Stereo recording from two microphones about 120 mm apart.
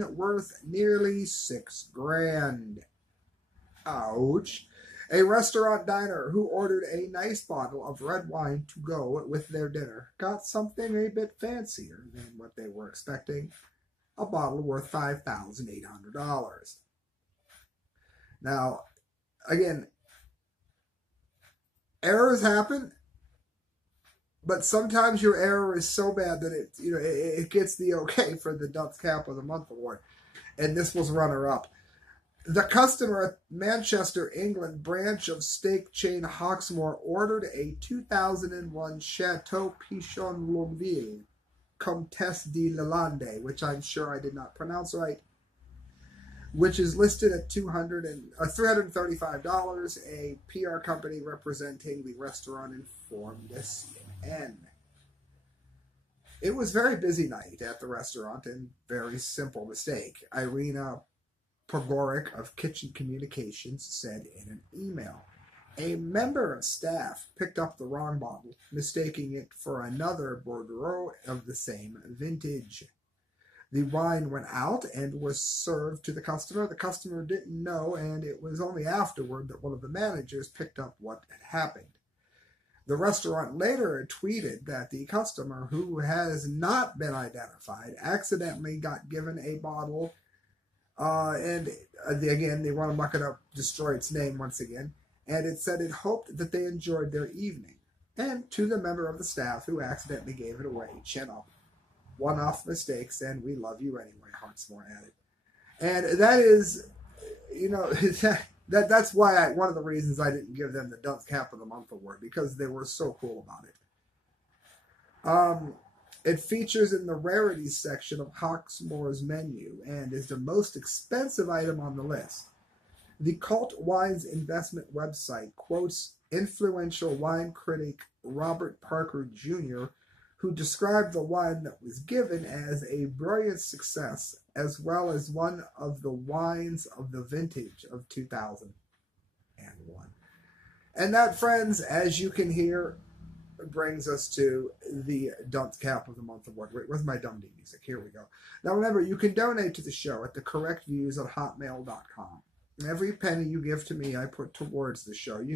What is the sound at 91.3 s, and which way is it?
Speech, 5° right (ahead or behind).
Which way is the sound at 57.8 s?
10° right (ahead or behind).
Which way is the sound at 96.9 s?
20° right (ahead or behind).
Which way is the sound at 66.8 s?
10° right (ahead or behind).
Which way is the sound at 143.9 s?
5° right (ahead or behind).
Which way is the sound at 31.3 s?
10° right (ahead or behind).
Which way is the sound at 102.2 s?
5° right (ahead or behind).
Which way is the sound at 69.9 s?
5° right (ahead or behind).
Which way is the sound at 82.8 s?
5° right (ahead or behind).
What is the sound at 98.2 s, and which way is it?
Speech, centre (ahead or behind).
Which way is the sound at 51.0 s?
10° right (ahead or behind).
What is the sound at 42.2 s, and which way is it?
Speech, 5° right (ahead or behind).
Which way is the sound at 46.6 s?
5° right (ahead or behind).